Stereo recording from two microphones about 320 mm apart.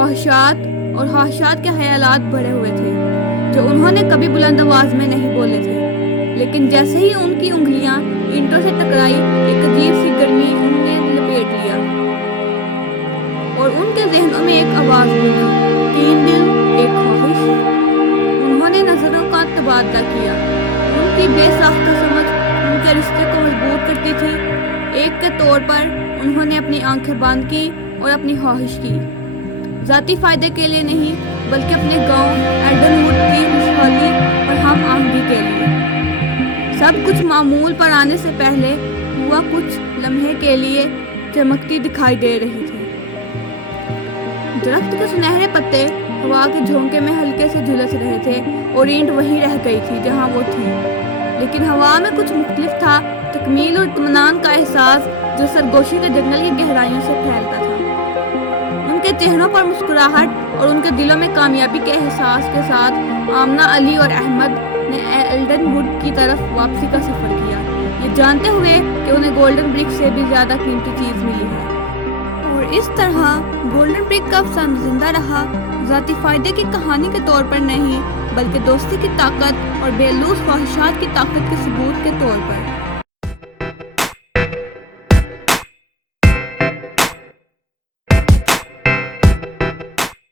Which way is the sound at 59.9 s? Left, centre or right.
Left.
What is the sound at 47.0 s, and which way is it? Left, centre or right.
Music, left.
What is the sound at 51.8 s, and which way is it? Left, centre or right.
Speech, left.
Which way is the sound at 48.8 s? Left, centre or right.
Left.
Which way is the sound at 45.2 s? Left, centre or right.
Left.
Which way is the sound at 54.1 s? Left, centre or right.
Left.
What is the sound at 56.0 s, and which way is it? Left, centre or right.
Speech, left.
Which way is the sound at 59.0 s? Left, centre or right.
Left.